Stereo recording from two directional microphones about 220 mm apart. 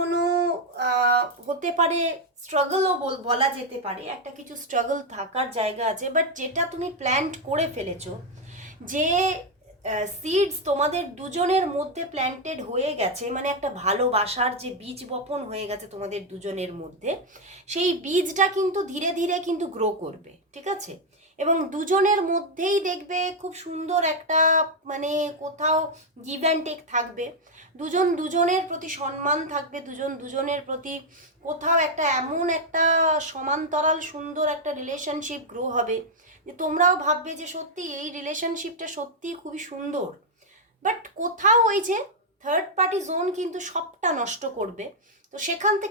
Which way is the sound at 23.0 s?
35° right (ahead or behind).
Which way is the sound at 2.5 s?
30° right (ahead or behind).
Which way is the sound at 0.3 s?
50° right (ahead or behind).